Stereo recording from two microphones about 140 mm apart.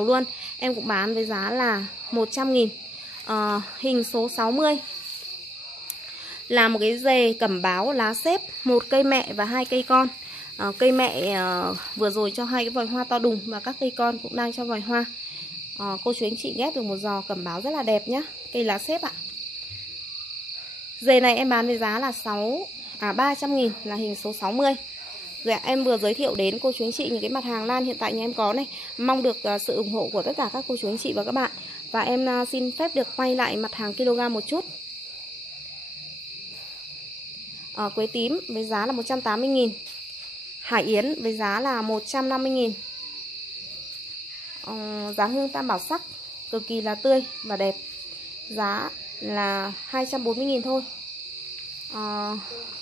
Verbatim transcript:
luôn. Em cũng bán với giá là một trăm nghìn. à, Hình số sáu mươi là một cái dề cẩm báo lá xếp, một cây mẹ và hai cây con. à, Cây mẹ à, vừa rồi cho hai cái vòi hoa to đùng, và các cây con cũng đang cho vòi hoa. à, Cô chú anh chị ghép được một giò cẩm báo rất là đẹp nhá. Cây lá xếp ạ. Dề này em bán với giá là sáu à ba trăm nghìn, là hình số sáu mươi. Rồi em vừa giới thiệu đến cô chú anh chị những cái mặt hàng lan hiện tại nhà em có này. Mong được uh, sự ủng hộ của tất cả các cô chú anh chị và các bạn. Và em uh, xin phép được quay lại mặt hàng kg một chút. uh, Quế tím với giá là một trăm tám mươi nghìn. Hải yến với giá là một trăm năm mươi nghìn. uh, Dáng hương tam bảo sắc cực kỳ là tươi và đẹp, giá là hai trăm bốn mươi nghìn thôi. uh,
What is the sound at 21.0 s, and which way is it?
Speech, 10° right (ahead or behind).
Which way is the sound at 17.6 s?
15° right (ahead or behind).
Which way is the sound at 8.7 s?
15° right (ahead or behind).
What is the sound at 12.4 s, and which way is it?
Cricket, 10° right (ahead or behind).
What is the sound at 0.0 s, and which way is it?
Cricket, 10° right (ahead or behind).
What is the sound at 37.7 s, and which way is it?
Speech, 15° right (ahead or behind).